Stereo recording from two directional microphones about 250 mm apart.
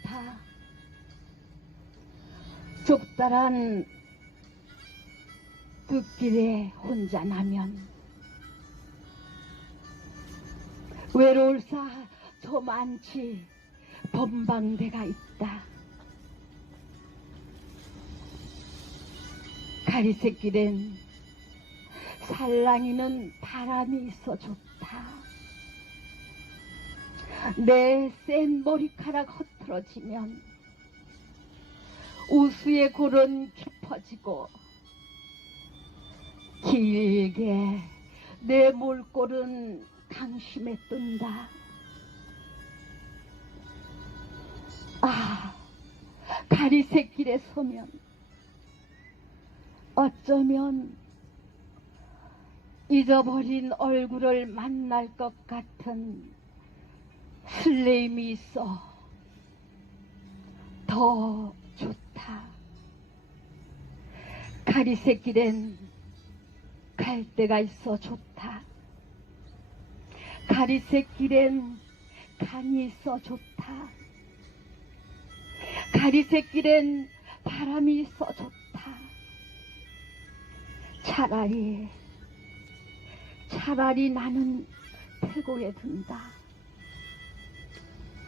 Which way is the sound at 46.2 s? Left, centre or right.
Right.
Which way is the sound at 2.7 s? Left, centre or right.
Right.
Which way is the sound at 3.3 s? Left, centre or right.
Right.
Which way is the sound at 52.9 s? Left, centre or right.
Right.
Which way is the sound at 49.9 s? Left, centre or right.
Right.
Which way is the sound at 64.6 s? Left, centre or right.
Right.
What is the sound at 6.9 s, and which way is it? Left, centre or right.
Speech, centre.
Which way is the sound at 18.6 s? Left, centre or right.
Centre.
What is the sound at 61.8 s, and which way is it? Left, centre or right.
Music, right.